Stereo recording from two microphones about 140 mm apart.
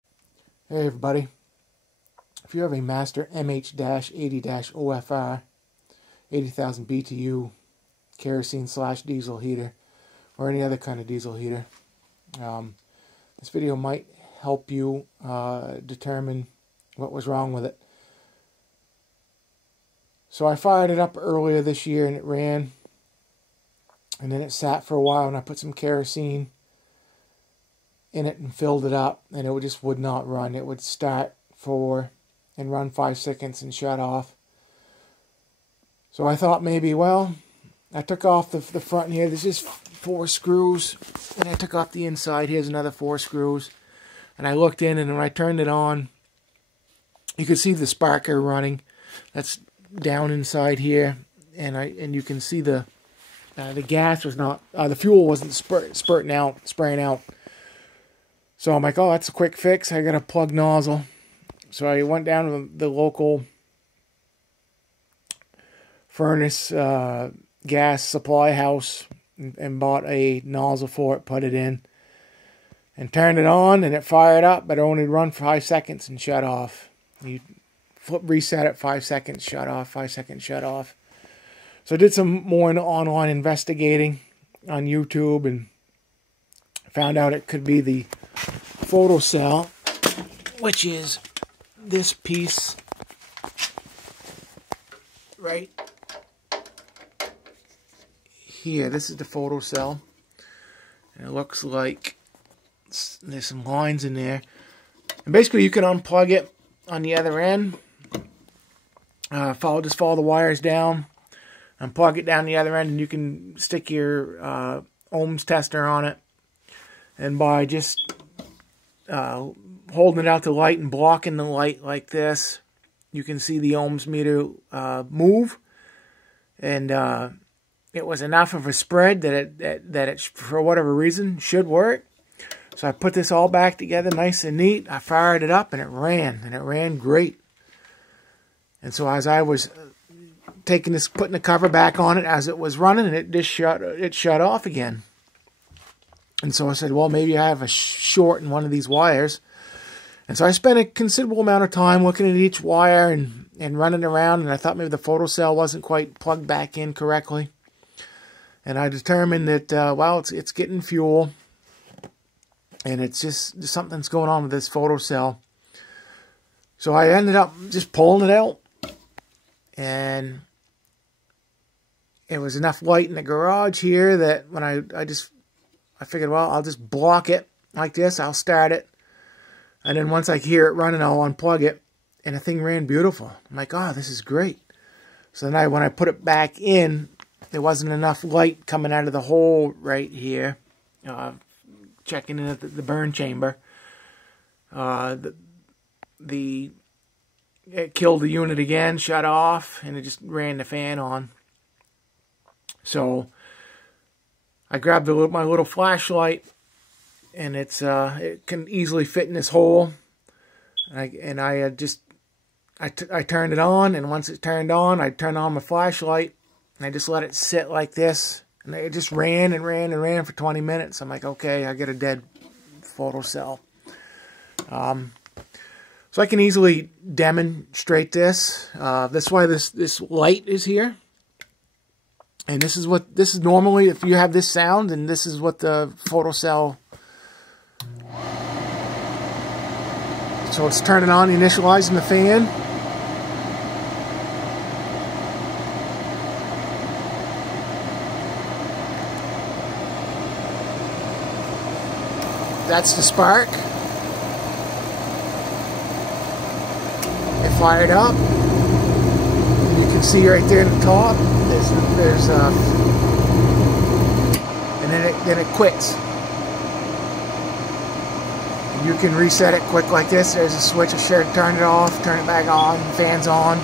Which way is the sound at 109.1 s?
10° left (ahead or behind).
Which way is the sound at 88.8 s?
50° left (ahead or behind).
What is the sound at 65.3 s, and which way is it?
Speech, 35° left (ahead or behind).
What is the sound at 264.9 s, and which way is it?
Speech, 20° left (ahead or behind).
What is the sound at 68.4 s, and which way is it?
Speech, 30° left (ahead or behind).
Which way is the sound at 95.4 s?
55° left (ahead or behind).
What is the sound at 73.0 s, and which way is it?
Speech, 35° left (ahead or behind).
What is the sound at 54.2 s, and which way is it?
Speech, 25° left (ahead or behind).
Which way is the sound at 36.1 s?
30° left (ahead or behind).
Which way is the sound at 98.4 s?
35° left (ahead or behind).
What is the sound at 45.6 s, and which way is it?
Speech, 35° left (ahead or behind).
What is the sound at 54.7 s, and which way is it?
Speech, 40° left (ahead or behind).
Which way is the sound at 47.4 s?
35° left (ahead or behind).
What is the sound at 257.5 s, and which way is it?
Speech, 30° left (ahead or behind).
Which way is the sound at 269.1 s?
25° left (ahead or behind).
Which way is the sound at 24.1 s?
30° left (ahead or behind).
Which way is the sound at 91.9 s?
45° left (ahead or behind).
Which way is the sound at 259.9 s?
30° left (ahead or behind).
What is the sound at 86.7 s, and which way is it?
Speech, 35° left (ahead or behind).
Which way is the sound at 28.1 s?
25° left (ahead or behind).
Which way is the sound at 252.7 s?
30° left (ahead or behind).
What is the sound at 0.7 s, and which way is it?
Speech, 25° left (ahead or behind).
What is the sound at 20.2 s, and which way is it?
Speech, 30° left (ahead or behind).